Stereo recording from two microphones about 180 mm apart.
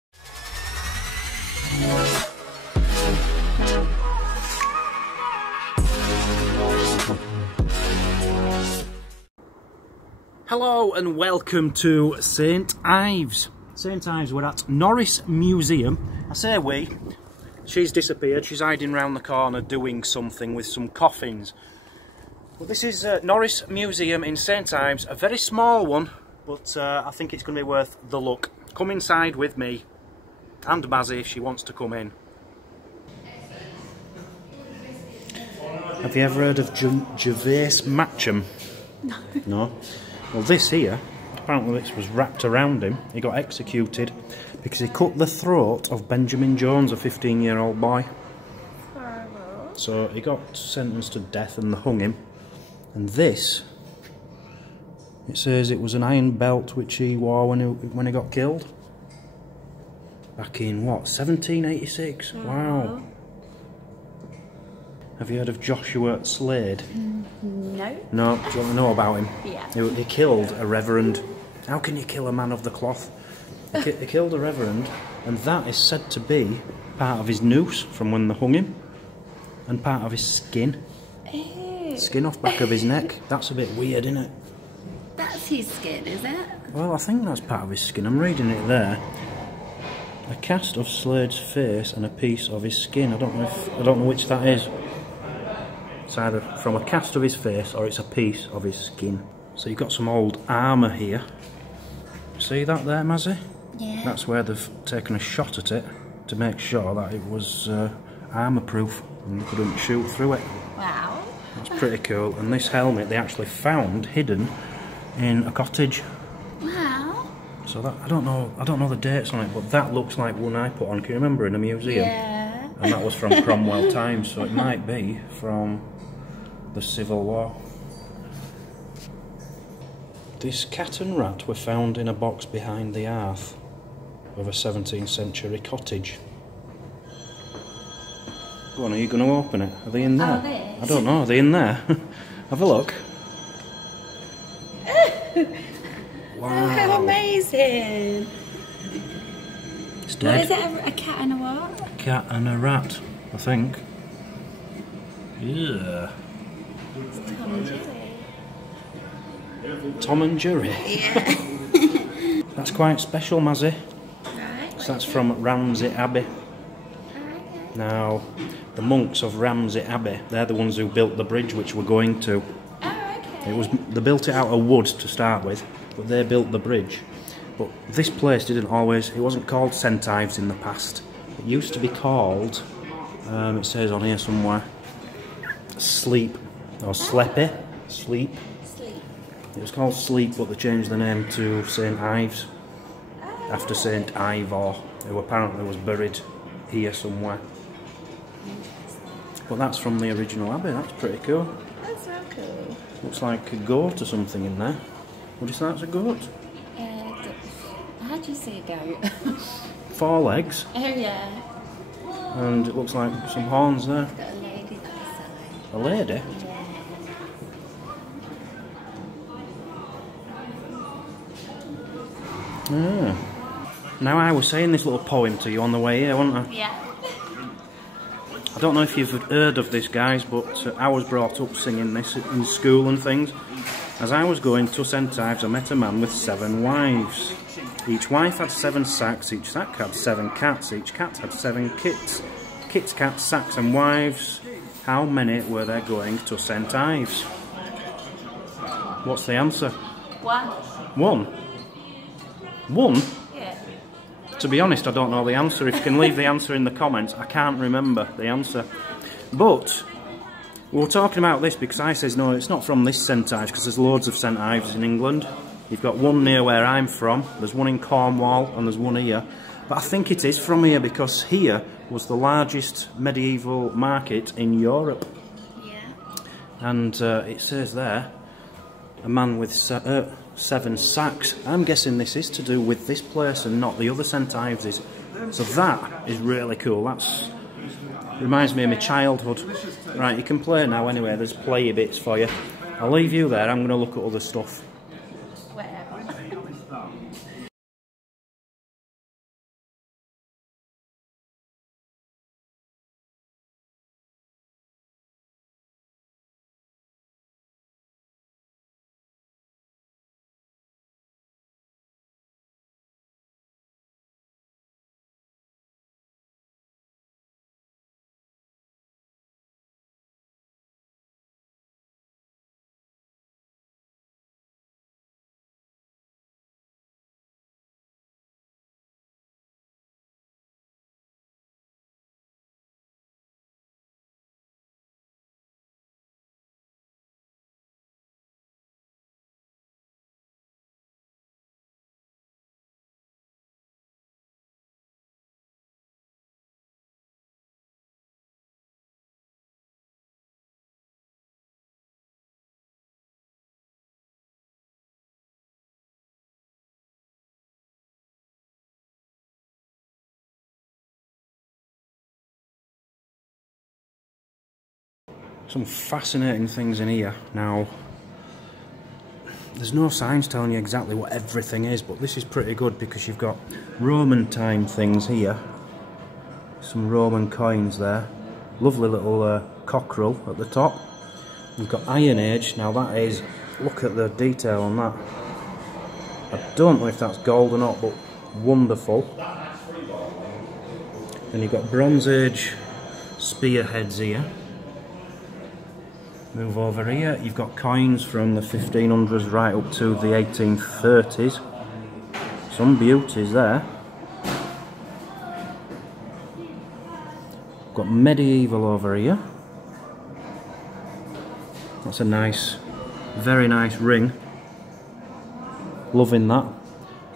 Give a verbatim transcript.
Hello and welcome to Saint Ives. Saint Ives, we're at Norris Museum. I say we, she's disappeared, she's hiding round the corner doing something with some coffins. Well, this is uh, Norris Museum in Saint Ives, a very small one, but uh, I think it's going to be worth the look. Come inside with me, and Mazzy if she wants to come in. Have you ever heard of Gervase Matcham? No. No? Well, this here, apparently this was wrapped around him. He got executed because he cut the throat of Benjamin Jones, a fifteen year old boy. Horrible. So he got sentenced to death and they hung him. And this, it says it was an iron belt which he wore when he, when he got killed. Back in, what, seventeen eighty-six? Mm. Wow. Have you heard of Joshua Slade? No. No? Do you want to know about him? Yeah. He, he killed a reverend. How can you kill a man of the cloth? He, ki he killed a reverend, and that is said to be part of his noose from when they hung him, and part of his skin. Ew. Skin off back of his neck. That's a bit weird, isn't it? That's his skin, is it? Well, I think that's part of his skin. I'm reading it there. A cast of Slade's face and a piece of his skin. I don't know if I don't know which that is. It's either from a cast of his face or it's a piece of his skin. So you've got some old armour here. See that there, Mazzy? Yeah. That's where they've taken a shot at it to make sure that it was uh, armour proof and they couldn't shoot through it. Wow. That's pretty cool. And this helmet they actually found hidden in a cottage. Wow. So that I don't know I don't know the dates on it, but that looks like one I put on, can you remember, in a museum? Yeah. And that was from Cromwell times, so it might be from the Civil War. This cat and rat were found in a box behind the hearth of a seventeenth century cottage. Go on, are you going to open it? Are they in there? Are they? I don't know, are they in there? Have a look. Wow. Oh, how amazing! It's dead. What is it, a, a cat and a what? A cat and a rat, I think. Yeah. It's Tom and Jerry. Tom and Jerry? Yeah. That's quite special, Mazzy. Right. So that's from Ramsey Abbey. Right. Now, the monks of Ramsey Abbey, they're the ones who built the bridge which we're going to. Oh, okay. It was, they built it out of wood to start with, but they built the bridge. But this place didn't always, it wasn't called Saint Ives in the past. It used to be called, um, it says on here somewhere, Sleep, or Sleepy, Sleep. Sleep. It was called Sleep, but they changed the name to Saint Ives, oh. After Saint Ivor, who apparently was buried here somewhere. But that's from the original abbey, that's pretty cool. That's so cool. Looks like a goat or something in there. What do you say that's a goat? How do you say goat? Four legs. Oh yeah. And it looks like some horns there. It's got a lady at the side. A lady? Yeah. Ah. Now I was saying this little poem to you on the way here, wasn't I? Yeah. I don't know if you've heard of this, guys, but uh, I was brought up singing this in school and things. As I was going to Saint Ives, I met a man with seven wives. Each wife had seven sacks, each sack had seven cats, each cat had seven kits. Kits, cats, sacks and wives. How many were there going to Saint Ives? What's the answer? One. One? One? Yeah. To be honest, I don't know the answer. If you can leave the answer in the comments, I can't remember the answer. But we were talking about this because I says, no, it's not from this Saint Ives, because there's loads of Saint Ives in England. You've got one near where I'm from, there's one in Cornwall, and there's one here. But I think it is from here, because here was the largest medieval market in Europe. Yeah. And uh, it says there, a man with se uh, seven sacks. I'm guessing this is to do with this place and not the other Saint Ives'. So that is really cool. That's reminds me of my childhood. Right, you can play now anyway, there's play bits for you. I'll leave you there, I'm going to look at other stuff. Some fascinating things in here. Now, there's no signs telling you exactly what everything is, but this is pretty good because you've got Roman time things here. Some Roman coins there. Lovely little uh, cockerel at the top. We've got Iron Age. Now that is, look at the detail on that. I don't know if that's gold or not, but wonderful. Then you've got Bronze Age spearheads here. Move over here, you've got coins from the fifteen hundreds right up to the eighteen thirties. Some beauties there. Got medieval over here. That's a nice, very nice ring. Loving that.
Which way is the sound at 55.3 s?
25° left (ahead or behind).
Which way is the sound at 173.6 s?
20° left (ahead or behind).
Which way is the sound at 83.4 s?
30° left (ahead or behind).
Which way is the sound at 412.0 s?
5° left (ahead or behind).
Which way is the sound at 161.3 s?
60° left (ahead or behind).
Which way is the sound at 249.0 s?
10° left (ahead or behind).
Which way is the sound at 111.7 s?
5° left (ahead or behind).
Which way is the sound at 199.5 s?
5° left (ahead or behind).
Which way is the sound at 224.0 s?
10° left (ahead or behind).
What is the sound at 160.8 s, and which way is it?
Speech, 55° left (ahead or behind).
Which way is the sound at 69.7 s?
25° left (ahead or behind).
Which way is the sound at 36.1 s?
15° left (ahead or behind).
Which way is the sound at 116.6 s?
65° left (ahead or behind).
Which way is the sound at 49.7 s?
30° left (ahead or behind).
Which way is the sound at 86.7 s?
15° left (ahead or behind).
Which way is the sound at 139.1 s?
5° right (ahead or behind).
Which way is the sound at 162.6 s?
5° left (ahead or behind).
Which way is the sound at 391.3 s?
Centre (ahead or behind).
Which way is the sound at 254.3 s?
Centre (ahead or behind).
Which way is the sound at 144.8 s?
35° left (ahead or behind).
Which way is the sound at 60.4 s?
15° left (ahead or behind).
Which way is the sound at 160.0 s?
Centre (ahead or behind).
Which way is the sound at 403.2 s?
10° left (ahead or behind).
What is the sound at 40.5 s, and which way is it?
Speech, 20° left (ahead or behind).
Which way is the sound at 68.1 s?
20° left (ahead or behind).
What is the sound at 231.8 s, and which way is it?
Speech, 10° left (ahead or behind).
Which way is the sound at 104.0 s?
5° left (ahead or behind).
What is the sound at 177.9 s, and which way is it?
Speech, 5° left (ahead or behind).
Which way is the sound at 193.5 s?
15° left (ahead or behind).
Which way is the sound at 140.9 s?
Centre (ahead or behind).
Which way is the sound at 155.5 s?
Centre (ahead or behind).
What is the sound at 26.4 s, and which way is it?
Speech, 15° left (ahead or behind).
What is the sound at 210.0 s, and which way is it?
Speech, 10° left (ahead or behind).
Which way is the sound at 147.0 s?
50° left (ahead or behind).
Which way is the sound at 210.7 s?
30° right (ahead or behind).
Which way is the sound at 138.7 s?
Centre (ahead or behind).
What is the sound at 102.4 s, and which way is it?
Speech, 10° left (ahead or behind).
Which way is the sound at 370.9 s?
20° left (ahead or behind).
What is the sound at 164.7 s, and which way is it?
Speech, 5° left (ahead or behind).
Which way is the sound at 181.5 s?
30° left (ahead or behind).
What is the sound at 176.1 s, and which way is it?
Speech, 30° left (ahead or behind).